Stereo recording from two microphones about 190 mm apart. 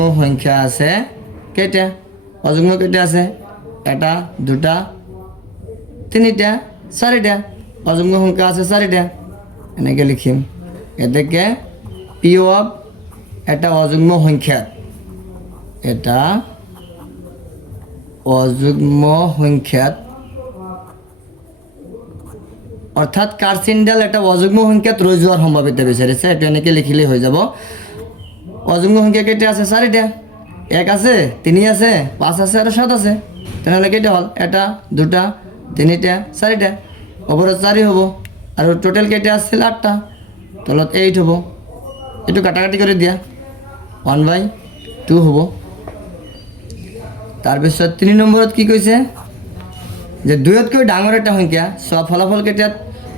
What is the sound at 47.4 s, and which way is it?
Speech, 50° right (ahead or behind).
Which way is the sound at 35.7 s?
45° right (ahead or behind).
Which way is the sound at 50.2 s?
50° right (ahead or behind).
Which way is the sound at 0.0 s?
50° right (ahead or behind).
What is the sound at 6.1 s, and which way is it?
A woman's voice, 45° right (ahead or behind).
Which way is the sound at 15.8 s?
45° right (ahead or behind).